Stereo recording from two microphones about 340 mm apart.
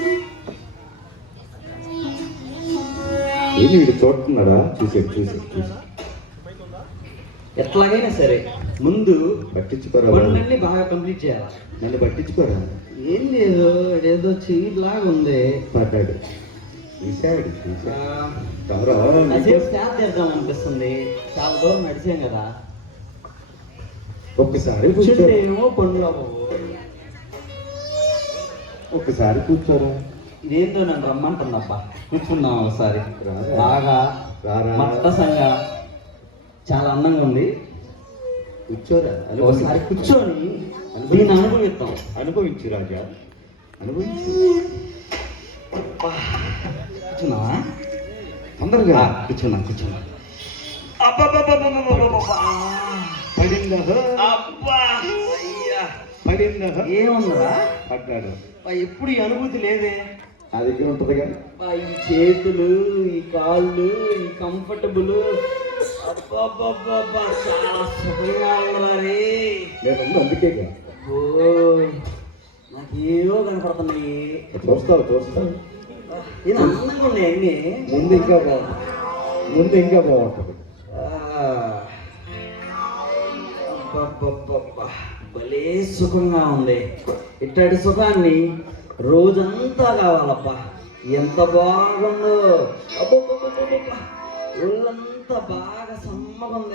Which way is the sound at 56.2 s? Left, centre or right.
Left.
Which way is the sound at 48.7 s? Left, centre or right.
Left.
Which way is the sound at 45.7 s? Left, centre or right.
Left.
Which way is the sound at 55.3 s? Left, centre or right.
Left.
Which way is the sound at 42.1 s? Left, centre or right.
Centre.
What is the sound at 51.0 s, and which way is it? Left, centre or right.
A man's voice, left.